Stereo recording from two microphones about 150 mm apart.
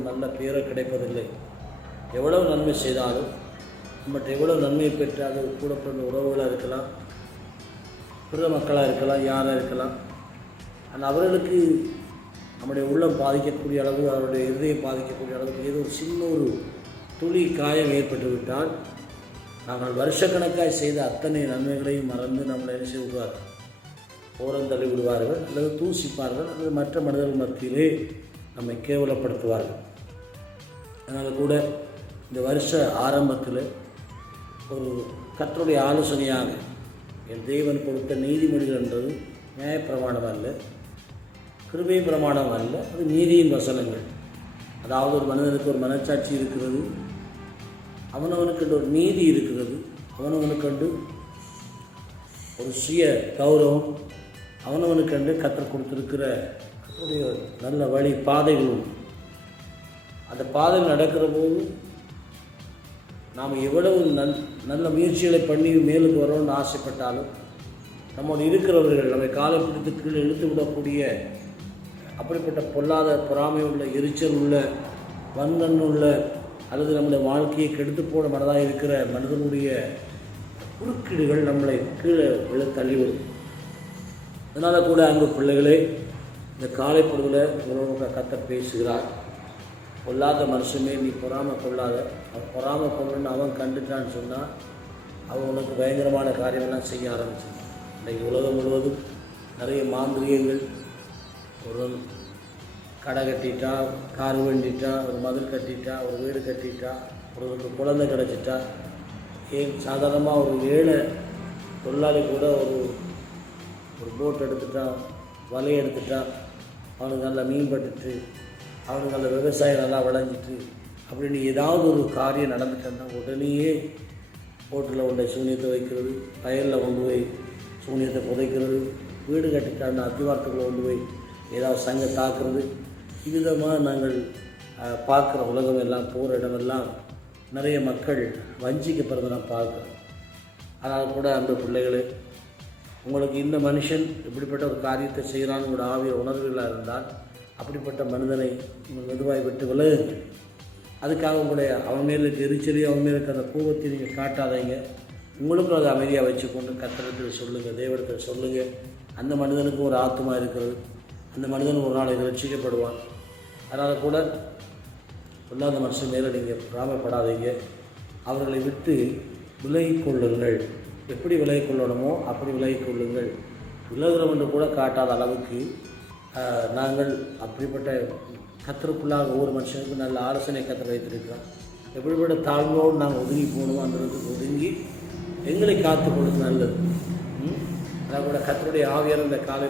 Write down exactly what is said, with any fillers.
நல்ல பேரோ கிடைப்பதில்லை. எவ்வளவு நன்மை செய்தாலும் மற்ற எவ்வளவு நன்மையை பெற்று அது கூட பிறந்த உறவுகளாக இருக்கலாம், பிற மக்களாக இருக்கலாம், யாராக இருக்கலாம். ஆனால் அவர்களுக்கு நம்முடைய உள்ளம் பாதிக்கக்கூடிய அளவு, அவருடைய இதயம் பாதிக்கக்கூடிய அளவுக்கு ஏதோ ஒரு சின்ன ஒரு துளி காயம் ஏற்பட்டுவிட்டால் நாங்கள் வருஷக்கணக்காய் செய்த அத்தனை நன்மைகளையும் மறந்து நம்மளை என்ன செய்து விடுவார்கள், ஓரம் தள்ளி விடுவார்கள், அல்லது தூசிப்பார்கள், அல்லது மற்ற மனிதர்கள் மத்தியிலே நம்மை கேவலப்படுத்துவார்கள். அதனால் கூட இந்த வருஷ ஆரம்பத்தில் ஒரு கர்த்தருடைய ஆலோசனையாக என் தேவன் கொடுத்த நீதிமொழிகள் என்றது நியாயப்பிரமாணம் அல்ல, கிருபை பிரமாணம் அல்ல, அது நீதியின் வசனங்கள். அதாவது ஒரு மனிதனுக்கு ஒரு மனச்சாட்சி இருக்கிறது, அவனவனுக்கென்று ஒரு நீதி இருக்கிறது, அவனவனுக்கென்று ஒரு சுய கௌரவம், அவனவனுக்கென்று கர்த்தர் கொடுத்திருக்கிற கர்த்தருடைய நல்ல வழி பாதைகளும். அந்த பாதையில் நடக்கிற போது நாம் எவ்வளவு நல் நல்ல முயற்சிகளை பண்ணி மேலுக்கு வரணும்னு ஆசைப்பட்டாலும் நம்மோடு இருக்கிறவர்கள் நம்மை காலை பிடித்து கீழே இழுத்து விடக்கூடிய அப்படிப்பட்ட பொல்லாத பொறாமை உள்ள, எரிச்சல் உள்ள, வன்கண் உள்ள, அல்லது நம்முடைய வாழ்க்கையை கெடுத்து போட மனதாக இருக்கிற மனிதனுடைய குறுக்கீடுகள் நம்மளை கீழே விழ தள்ளிவிடும். அதனால் கூட அன்பு பிள்ளைகளே, இந்த காலை பொழுதில் உங்களோட கர்த்தர் பேசுகிறார். பொல்லாத மனுஷமே நீ பொறாமை கொள்ளாத, பொறாமை கொள்ளணுன்னு அவன் கண்டுட்டான்னு சொன்னால் அவன் உனக்கு பயங்கரமான காரியமெல்லாம் செய்ய ஆரம்பிச்சான். இன்றைக்கு உலகம் முழுவதும் நிறைய மாந்திரியங்கள், ஒரு கடை கட்டிட்டா, கார் வேண்டிட்டா, ஒரு மதில் கட்டிட்டா, ஒரு வீடு கட்டிட்டா, ஒருவருக்கு குழந்தை கிடச்சிட்டா, ஏன் சாதாரணமாக ஒரு ஏழை தொழிலாளி கூட ஒரு ஒரு போட் எடுத்துட்டான், வலை எடுத்துட்டான், அவனுக்கு நல்லா மீன் பட்டுட்டு, அவனுக்கு நல்ல விவசாயம் நல்லா விளைஞ்சிட்டு அப்படின்னு ஏதாவது ஒரு காரியம் நடந்துட்டேன்னா உடனேயே போட்டில் கொண்டு சூனியத்தை வைக்கிறது, வயலில் கொண்டு போய் சூனியத்தை புதைக்கிறது, வீடு கட்டிட்டான்னு அத்திவாரத்துக்குள்ளே கொண்டு போய் ஏதாவது சங்க தாக்குறது. இவ்விதமாக நாங்கள் பார்க்குற உலகம் எல்லாம், போகிற இடமெல்லாம் நிறைய மக்கள் வஞ்சிக்கப்படுறதை நான் பார்க்குறேன். அதனால் கூட அந்த பிள்ளைகளே, உங்களுக்கு இந்த மனுஷன் இப்படிப்பட்ட ஒரு காரியத்தை செய்கிறான்னு உங்களோட ஆவிய உணர்வுகளாக இருந்தால் அப்படிப்பட்ட மனிதனை நீங்கள் மெதுவாய் விட்டு விலகுங்கள். அதுக்காக உங்களுடைய அவன் மேலே இருக்க எரிச்சலையும் அவன் மேலே இருக்க அந்த கோபத்தை நீங்கள் காட்டாதீங்க. உங்களுக்கும் அதை அமைதியாக வச்சுக்கொண்டு கர்த்தரிடத்தில் சொல்லுங்கள், தேவனிடத்தில் சொல்லுங்கள். அந்த மனிதனுக்கும் ஒரு ஆத்மா இருக்கிறது, அந்த மனிதன் ஒரு நாளைக்கு ரட்சிக்கப்படுவான். அதனால் கூட சொல்லாத மனுஷன் மேலே நீங்கள் பொறாமைப்படாதீங்க, அவர்களை விட்டு விலகிக் கொள்ளுங்கள். எப்படி விலகிக் கொள்ளணுமோ அப்படி விலகிக் கொள்ளுங்கள். விலகிறோம் என்று கூட காட்டாத அளவுக்கு நாங்கள் அப்படிப்பட்ட கர்த்தருக்குள்ளாக ஒவ்வொரு மனுஷனுக்கும் நல்ல ஆலோசனை கர்த்தர் வைத்திருக்கிறோம். எப்படிப்பட்ட தாழ்வோடு நாங்கள் ஒதுங்கி போகணுமோ அந்த ஒதுங்கி எங்களை காத்து கொள்வது நல்லது. அதாவது கூட கர்த்தருடைய ஆவியான இந்த காலை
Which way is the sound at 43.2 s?
15° right (ahead or behind).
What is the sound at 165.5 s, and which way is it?
A man's voice, 10° right (ahead or behind).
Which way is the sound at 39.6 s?
15° right (ahead or behind).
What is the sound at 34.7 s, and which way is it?
A man's voice, 10° right (ahead or behind).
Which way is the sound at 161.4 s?
10° right (ahead or behind).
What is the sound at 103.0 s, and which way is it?
A man's voice, 10° right (ahead or behind).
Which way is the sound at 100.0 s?
15° right (ahead or behind).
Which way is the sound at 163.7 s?
10° right (ahead or behind).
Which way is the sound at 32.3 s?
10° right (ahead or behind).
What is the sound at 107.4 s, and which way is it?
A man's voice, 15° right (ahead or behind).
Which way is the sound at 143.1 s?
10° right (ahead or behind).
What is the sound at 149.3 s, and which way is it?
A man's voice, 10° right (ahead or behind).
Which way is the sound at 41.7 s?
15° right (ahead or behind).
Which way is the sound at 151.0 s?
10° right (ahead or behind).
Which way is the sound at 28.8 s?
15° right (ahead or behind).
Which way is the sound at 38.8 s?
Centre (ahead or behind).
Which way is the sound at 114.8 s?
15° right (ahead or behind).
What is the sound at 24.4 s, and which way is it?
A man's voice, 10° right (ahead or behind).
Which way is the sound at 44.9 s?
15° right (ahead or behind).